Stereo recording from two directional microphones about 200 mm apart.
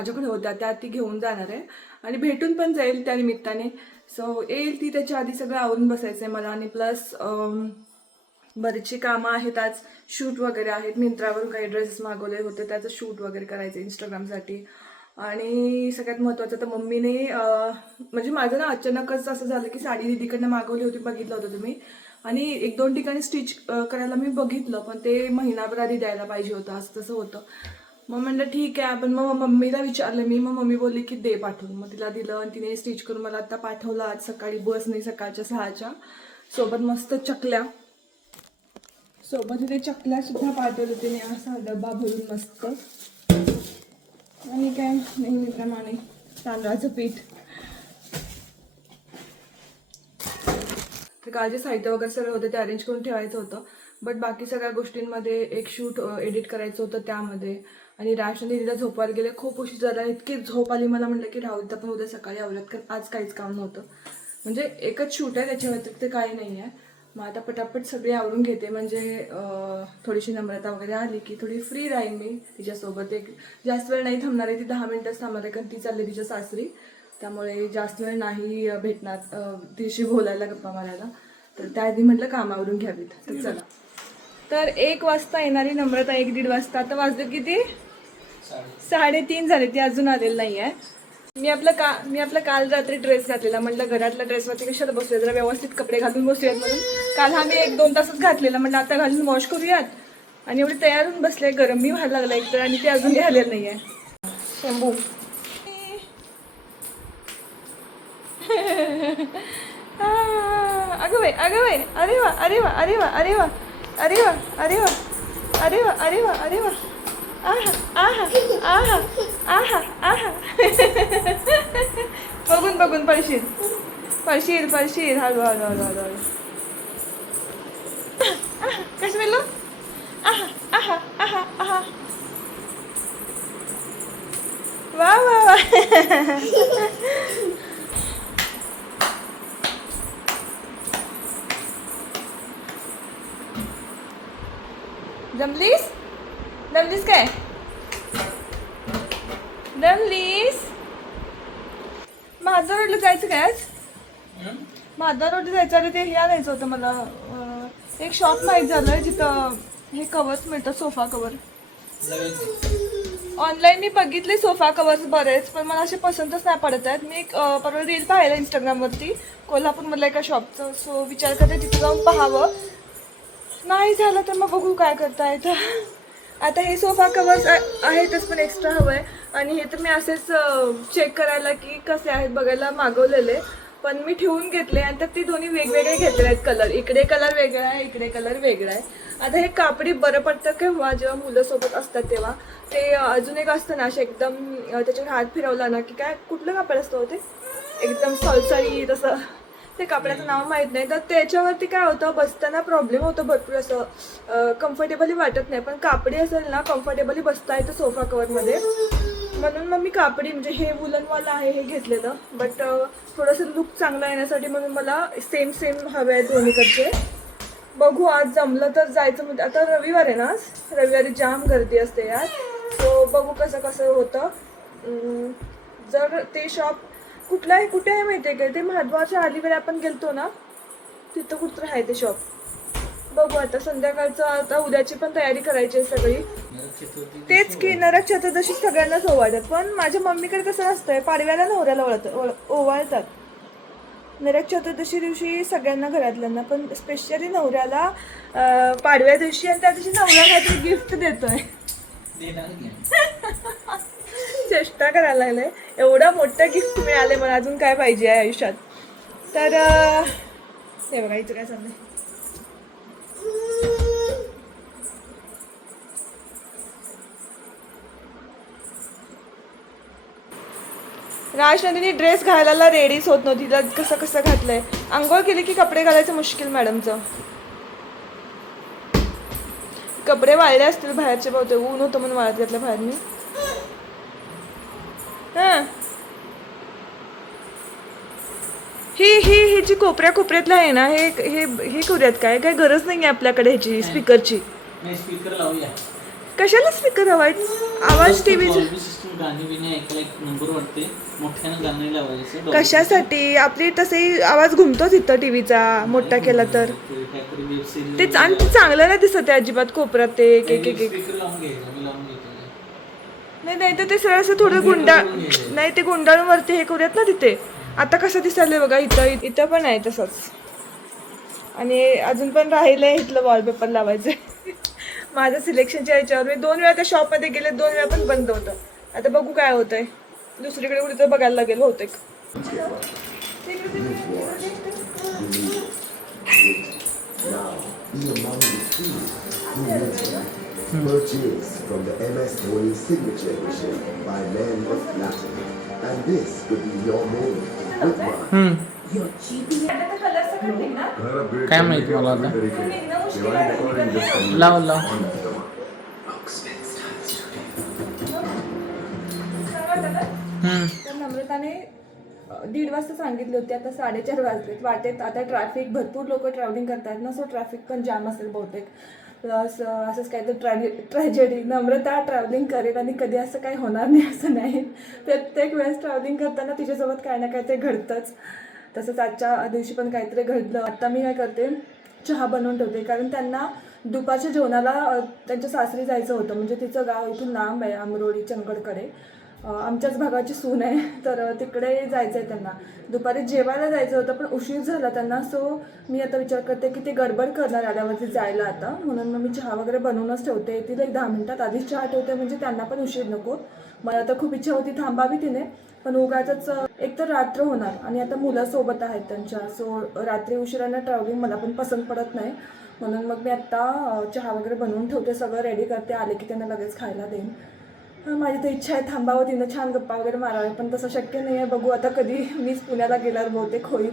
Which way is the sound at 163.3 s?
5° right (ahead or behind).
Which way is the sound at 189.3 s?
10° right (ahead or behind).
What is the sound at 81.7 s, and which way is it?
A woman's voice, 15° right (ahead or behind).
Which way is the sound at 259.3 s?
5° right (ahead or behind).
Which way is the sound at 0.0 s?
10° right (ahead or behind).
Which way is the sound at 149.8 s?
Centre (ahead or behind).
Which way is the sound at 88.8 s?
5° right (ahead or behind).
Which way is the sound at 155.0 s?
10° left (ahead or behind).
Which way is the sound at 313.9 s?
5° right (ahead or behind).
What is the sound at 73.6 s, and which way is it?
A woman's voice, 20° right (ahead or behind).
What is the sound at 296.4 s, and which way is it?
A woman's voice, 10° right (ahead or behind).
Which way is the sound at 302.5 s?
15° right (ahead or behind).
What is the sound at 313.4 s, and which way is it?
A woman's voice, 10° left (ahead or behind).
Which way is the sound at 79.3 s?
20° right (ahead or behind).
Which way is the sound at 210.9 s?
25° right (ahead or behind).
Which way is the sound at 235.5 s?
Centre (ahead or behind).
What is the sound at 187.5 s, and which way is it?
Speech, 20° left (ahead or behind).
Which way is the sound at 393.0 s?
Centre (ahead or behind).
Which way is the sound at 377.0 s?
Centre (ahead or behind).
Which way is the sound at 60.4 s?
20° right (ahead or behind).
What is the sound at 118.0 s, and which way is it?
Music, 5° left (ahead or behind).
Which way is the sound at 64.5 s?
20° right (ahead or behind).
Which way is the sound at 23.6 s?
10° right (ahead or behind).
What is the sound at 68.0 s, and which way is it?
A man's voice, 25° right (ahead or behind).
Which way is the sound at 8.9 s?
10° right (ahead or behind).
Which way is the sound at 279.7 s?
10° left (ahead or behind).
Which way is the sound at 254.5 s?
10° right (ahead or behind).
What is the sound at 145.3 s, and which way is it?
A woman's voice, 15° right (ahead or behind).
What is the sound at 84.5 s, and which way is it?
A woman's voice, 5° right (ahead or behind).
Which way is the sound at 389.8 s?
Centre (ahead or behind).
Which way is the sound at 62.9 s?
15° right (ahead or behind).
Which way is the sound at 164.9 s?
5° right (ahead or behind).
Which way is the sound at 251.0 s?
Centre (ahead or behind).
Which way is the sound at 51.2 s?
10° right (ahead or behind).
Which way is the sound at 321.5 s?
5° right (ahead or behind).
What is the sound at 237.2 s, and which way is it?
Speech, 5° right (ahead or behind).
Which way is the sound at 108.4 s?
Centre (ahead or behind).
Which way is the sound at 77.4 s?
15° right (ahead or behind).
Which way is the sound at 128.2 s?
Centre (ahead or behind).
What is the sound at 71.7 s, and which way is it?
Music, 20° right (ahead or behind).